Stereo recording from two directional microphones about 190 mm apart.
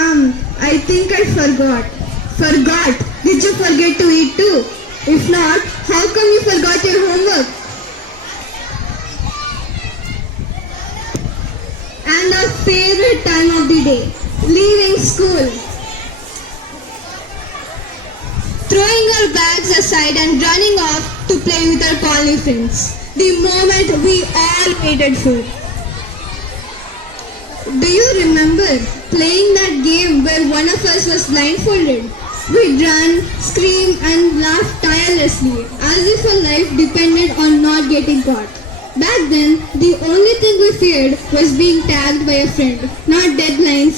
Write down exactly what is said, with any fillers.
Um, I think I forgot. Forgot? Did you forget to eat too? If not, how come you forgot your homework? And our favorite time of the day, leaving school. Throwing our bags aside and running off to play with our colony friends. The moment we all needed food. Do you remember playing that game where one of us was blindfolded? We'd run, scream and laugh tirelessly as if our life depended on not getting caught. Back then, the only thing we feared was being tagged by a friend, not deadlines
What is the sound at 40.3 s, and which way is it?
Speech, 60° left (ahead or behind).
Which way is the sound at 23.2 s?
55° left (ahead or behind).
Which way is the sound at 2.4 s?
70° left (ahead or behind).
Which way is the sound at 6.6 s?
70° left (ahead or behind).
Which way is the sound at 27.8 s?
55° left (ahead or behind).